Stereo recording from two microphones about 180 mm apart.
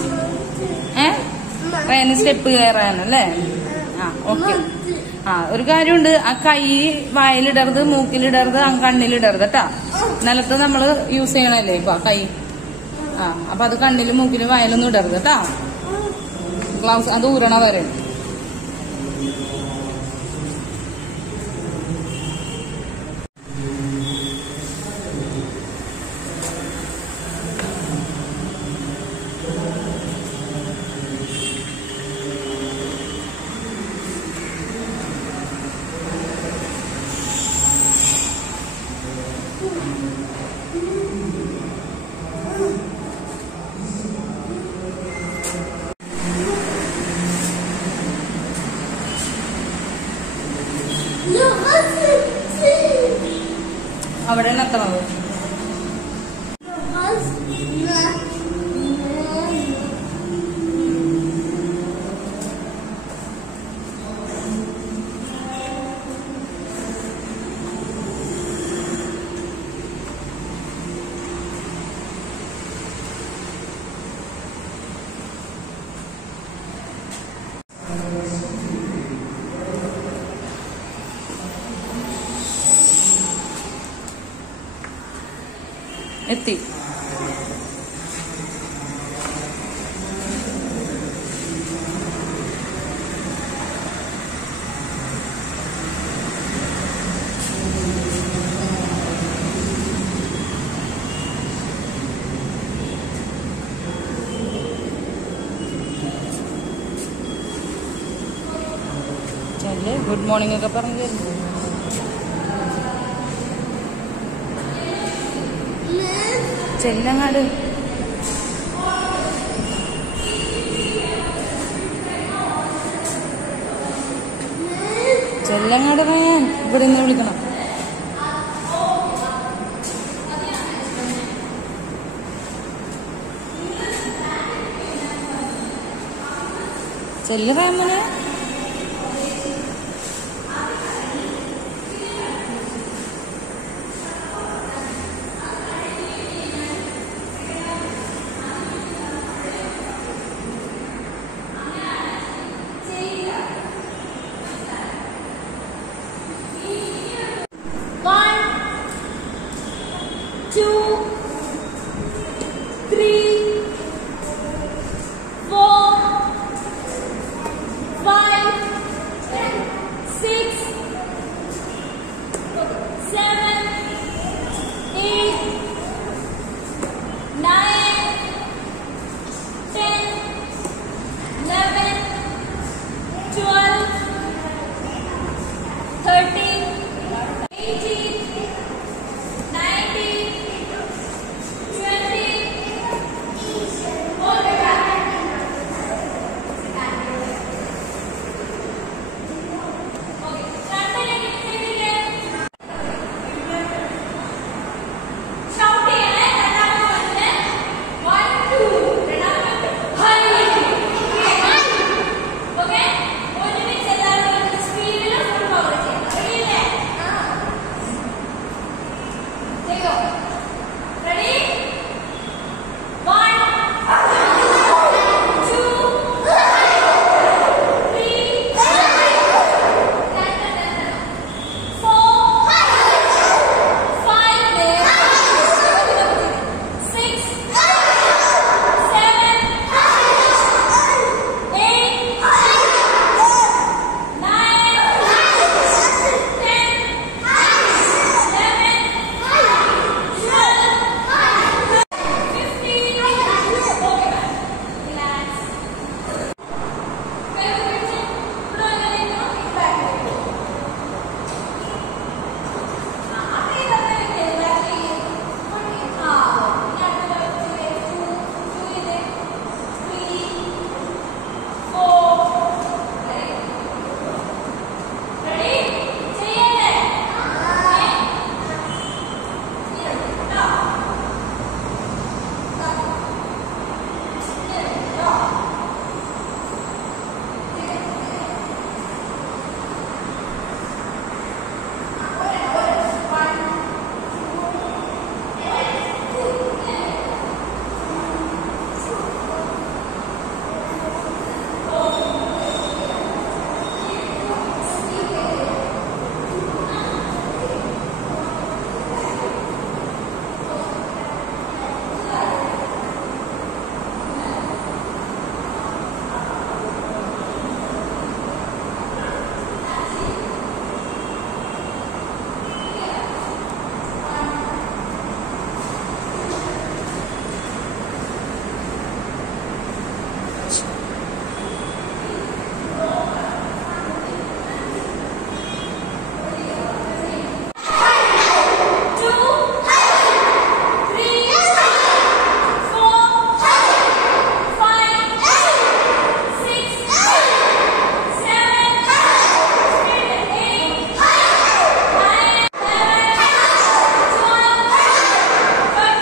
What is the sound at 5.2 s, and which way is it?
A woman's voice, 10° left (ahead or behind).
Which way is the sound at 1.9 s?
5° left (ahead or behind).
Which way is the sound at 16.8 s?
25° left (ahead or behind).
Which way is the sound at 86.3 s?
10° left (ahead or behind).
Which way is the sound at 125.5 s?
25° left (ahead or behind).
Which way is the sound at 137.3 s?
30° left (ahead or behind).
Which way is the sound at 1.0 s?
Centre (ahead or behind).